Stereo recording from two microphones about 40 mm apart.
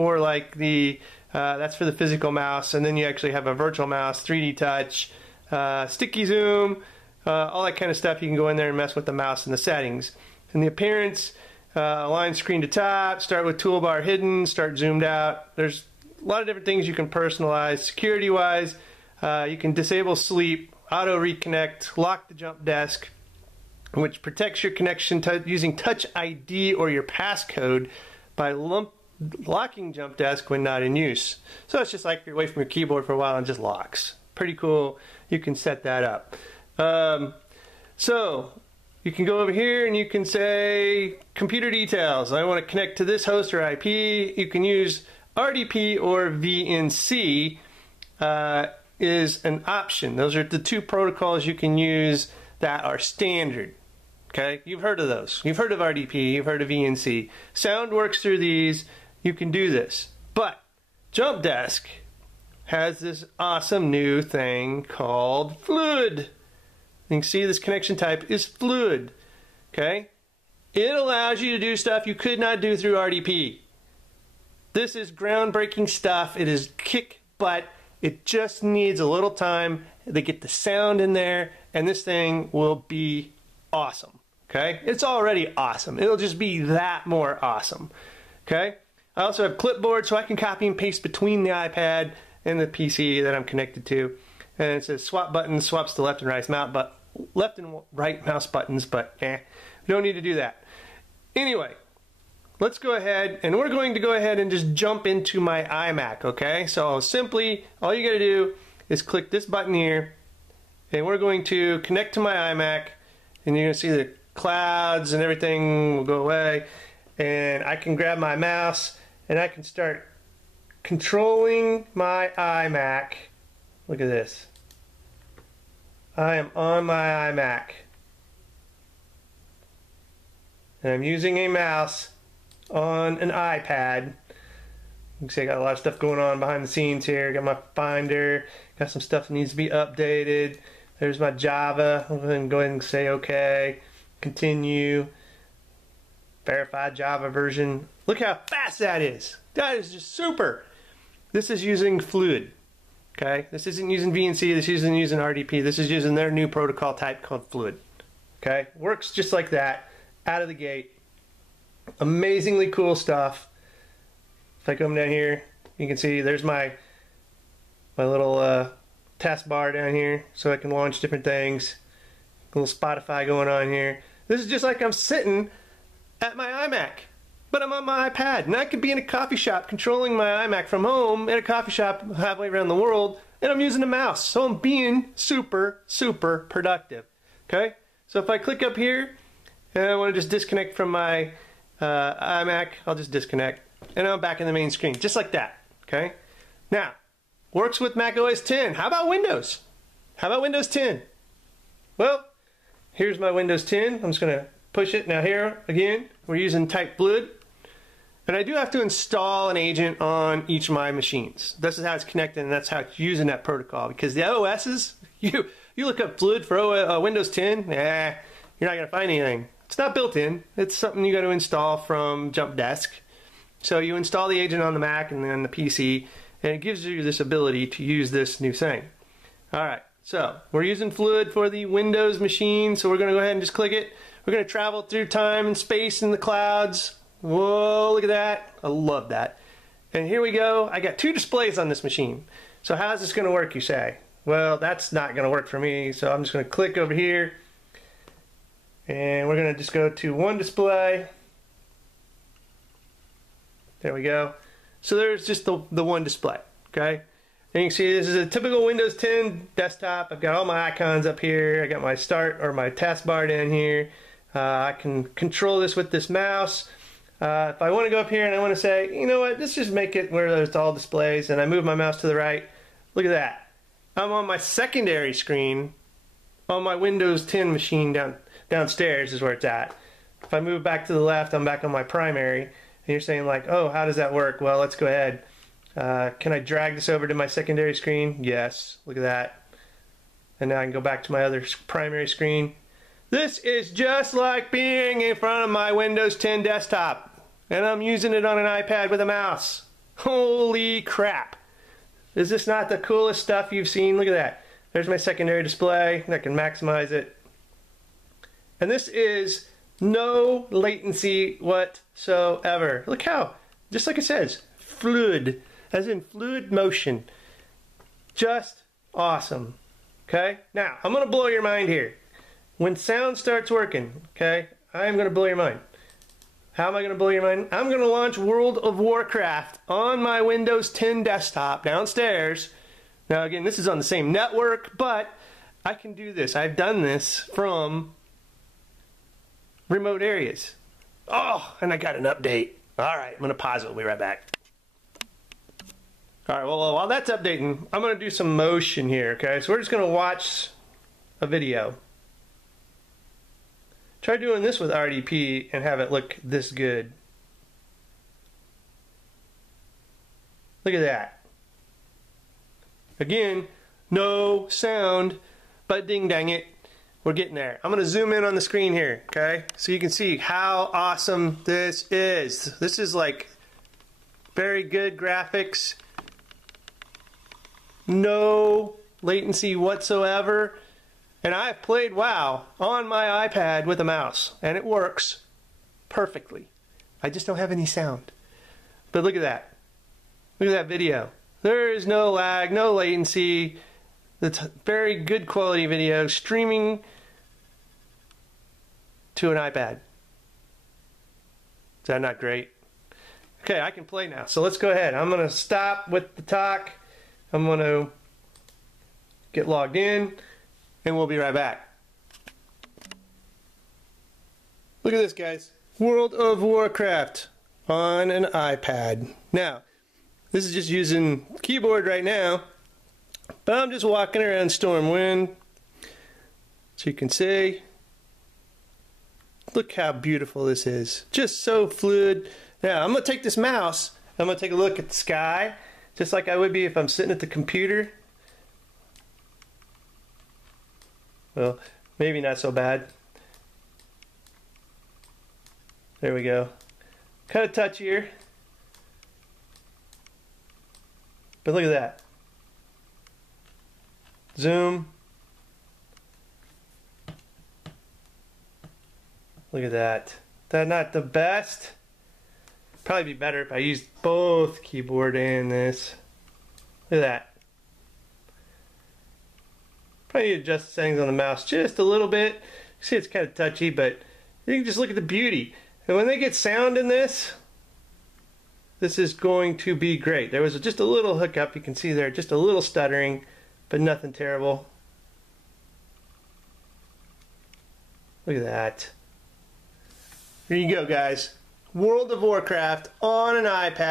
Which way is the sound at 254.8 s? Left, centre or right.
Right.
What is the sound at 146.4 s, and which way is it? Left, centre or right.
Speech, centre.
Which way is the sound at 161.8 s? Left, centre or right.
Right.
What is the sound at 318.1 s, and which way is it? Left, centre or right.
A man's voice, right.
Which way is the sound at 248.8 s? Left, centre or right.
Right.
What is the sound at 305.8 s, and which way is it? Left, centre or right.
A man's voice, right.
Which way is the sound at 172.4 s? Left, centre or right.
Right.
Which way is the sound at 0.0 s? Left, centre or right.
Right.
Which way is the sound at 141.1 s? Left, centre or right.
Right.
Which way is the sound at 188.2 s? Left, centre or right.
Right.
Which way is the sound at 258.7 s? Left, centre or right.
Right.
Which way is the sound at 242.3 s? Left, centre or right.
Right.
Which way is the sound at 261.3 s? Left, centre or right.
Centre.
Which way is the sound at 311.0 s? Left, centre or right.
Centre.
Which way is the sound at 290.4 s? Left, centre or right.
Centre.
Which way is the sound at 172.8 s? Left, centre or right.
Right.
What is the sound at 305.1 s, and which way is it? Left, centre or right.
A man's voice, right.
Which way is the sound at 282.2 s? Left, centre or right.
Centre.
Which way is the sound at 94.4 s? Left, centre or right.
Right.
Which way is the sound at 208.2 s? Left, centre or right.
Right.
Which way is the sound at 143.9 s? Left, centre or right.
Right.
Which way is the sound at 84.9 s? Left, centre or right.
Right.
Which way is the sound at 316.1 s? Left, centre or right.
Right.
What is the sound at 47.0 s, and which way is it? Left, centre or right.
Speech, right.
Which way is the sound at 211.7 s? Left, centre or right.
Right.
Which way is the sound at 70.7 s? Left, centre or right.
Right.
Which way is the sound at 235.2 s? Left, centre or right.
Right.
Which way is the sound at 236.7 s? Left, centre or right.
Centre.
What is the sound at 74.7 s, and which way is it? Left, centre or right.
Speech, right.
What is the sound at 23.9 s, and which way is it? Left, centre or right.
Speech, right.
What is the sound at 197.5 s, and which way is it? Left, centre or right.
Speech, right.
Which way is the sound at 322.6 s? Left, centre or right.
Right.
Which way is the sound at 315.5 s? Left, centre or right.
Right.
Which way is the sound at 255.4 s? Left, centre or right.
Centre.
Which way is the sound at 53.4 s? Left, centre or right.
Right.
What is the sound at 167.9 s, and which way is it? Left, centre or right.
Speech, right.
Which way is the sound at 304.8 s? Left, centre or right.
Right.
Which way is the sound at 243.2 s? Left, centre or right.
Centre.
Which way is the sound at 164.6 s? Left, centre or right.
Centre.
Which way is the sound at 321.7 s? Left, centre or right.
Centre.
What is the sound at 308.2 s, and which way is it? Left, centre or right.
A man's voice, right.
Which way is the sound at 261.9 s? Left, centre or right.
Right.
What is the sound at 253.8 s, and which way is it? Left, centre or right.
Speech, centre.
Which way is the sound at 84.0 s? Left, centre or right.
Right.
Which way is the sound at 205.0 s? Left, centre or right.
Centre.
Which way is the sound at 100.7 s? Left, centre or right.
Right.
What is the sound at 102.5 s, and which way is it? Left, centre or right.
Speech, right.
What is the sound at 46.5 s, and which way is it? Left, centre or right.
Speech, right.